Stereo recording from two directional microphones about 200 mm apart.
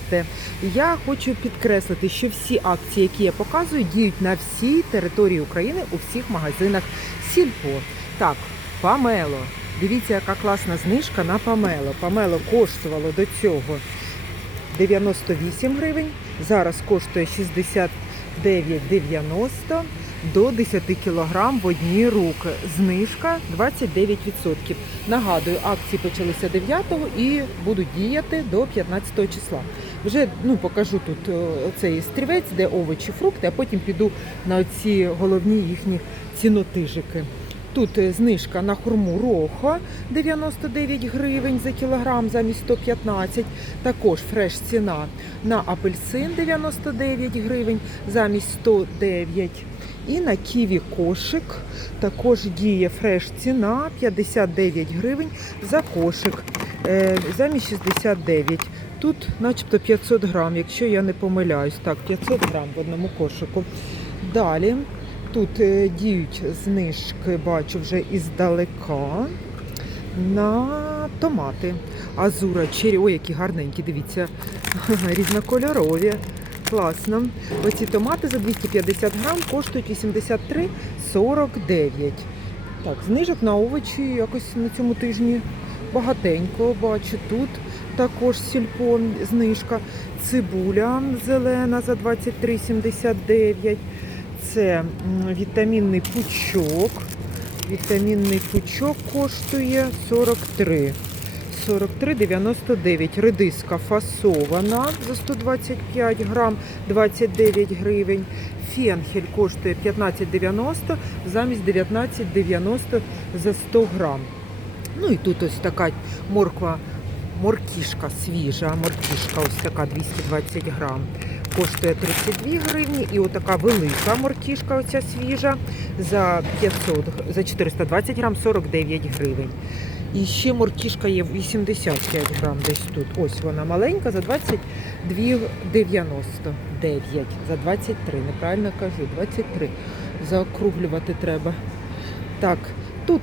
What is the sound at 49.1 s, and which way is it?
Speech, 10° right (ahead or behind).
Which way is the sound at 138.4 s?
20° right (ahead or behind).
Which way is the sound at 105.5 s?
10° right (ahead or behind).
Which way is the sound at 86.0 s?
15° right (ahead or behind).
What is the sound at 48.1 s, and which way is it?
Speech, 20° right (ahead or behind).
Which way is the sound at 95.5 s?
10° right (ahead or behind).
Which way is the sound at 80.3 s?
10° right (ahead or behind).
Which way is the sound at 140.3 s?
20° right (ahead or behind).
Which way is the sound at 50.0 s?
20° right (ahead or behind).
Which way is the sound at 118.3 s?
25° right (ahead or behind).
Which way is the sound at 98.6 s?
20° right (ahead or behind).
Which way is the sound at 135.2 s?
20° right (ahead or behind).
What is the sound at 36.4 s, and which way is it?
Speech, 30° right (ahead or behind).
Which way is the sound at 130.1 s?
25° right (ahead or behind).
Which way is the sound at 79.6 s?
25° right (ahead or behind).